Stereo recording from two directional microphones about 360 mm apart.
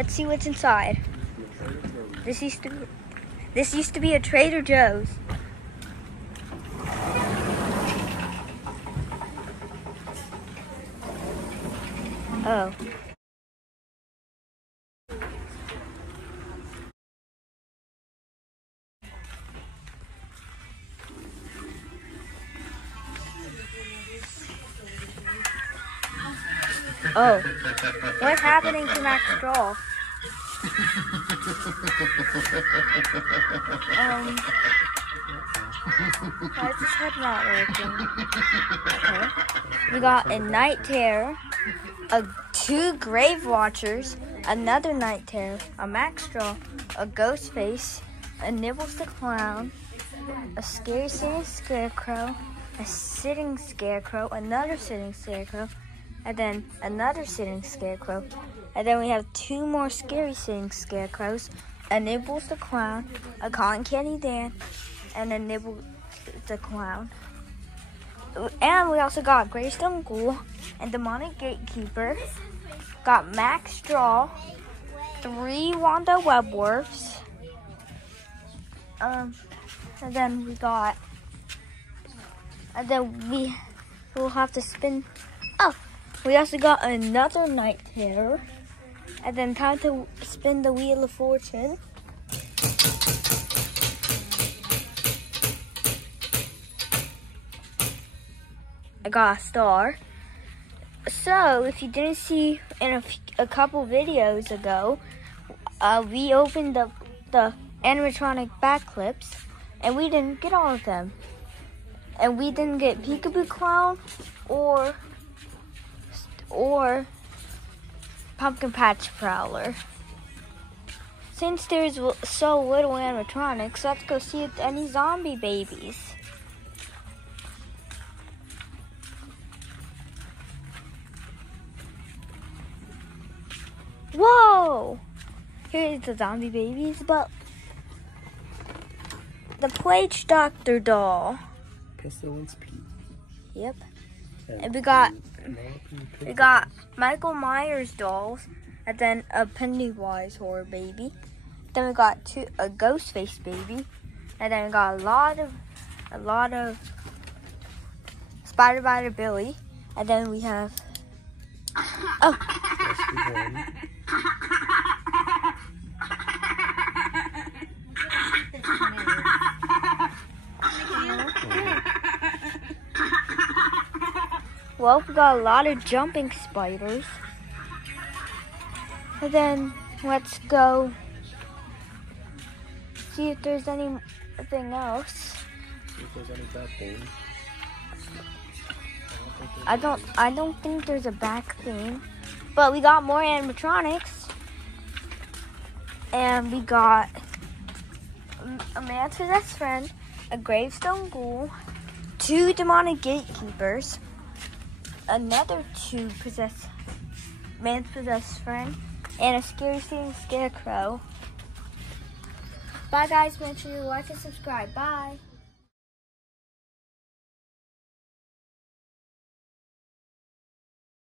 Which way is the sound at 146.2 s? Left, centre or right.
Centre.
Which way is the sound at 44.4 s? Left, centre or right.
Centre.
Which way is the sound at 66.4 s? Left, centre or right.
Centre.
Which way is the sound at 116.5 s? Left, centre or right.
Centre.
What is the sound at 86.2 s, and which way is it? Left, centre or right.
A woman's voice, centre.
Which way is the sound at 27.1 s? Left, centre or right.
Centre.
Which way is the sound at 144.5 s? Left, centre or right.
Centre.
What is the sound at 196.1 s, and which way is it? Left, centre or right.
Speech, centre.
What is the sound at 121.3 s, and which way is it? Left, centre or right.
Speech, centre.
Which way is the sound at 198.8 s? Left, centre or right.
Centre.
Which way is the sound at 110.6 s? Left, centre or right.
Centre.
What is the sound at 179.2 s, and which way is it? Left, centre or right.
Speech, centre.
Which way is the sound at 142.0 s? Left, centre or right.
Left.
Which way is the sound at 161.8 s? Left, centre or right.
Centre.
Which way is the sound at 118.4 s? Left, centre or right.
Centre.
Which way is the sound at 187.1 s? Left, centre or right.
Left.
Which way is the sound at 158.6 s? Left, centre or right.
Centre.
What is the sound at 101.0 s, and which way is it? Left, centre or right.
A woman's voice, centre.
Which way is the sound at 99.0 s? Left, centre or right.
Centre.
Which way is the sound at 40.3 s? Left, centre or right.
Centre.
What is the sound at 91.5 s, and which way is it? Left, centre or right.
Speech, right.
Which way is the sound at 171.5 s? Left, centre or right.
Centre.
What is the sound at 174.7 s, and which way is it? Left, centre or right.
Speech, centre.